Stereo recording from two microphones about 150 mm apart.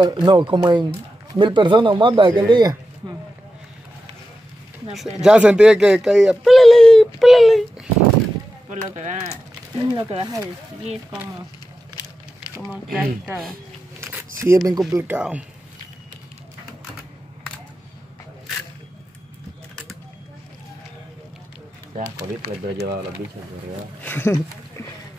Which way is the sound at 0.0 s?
30° right (ahead or behind).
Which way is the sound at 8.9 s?
50° right (ahead or behind).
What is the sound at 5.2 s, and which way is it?
Speech, 5° right (ahead or behind).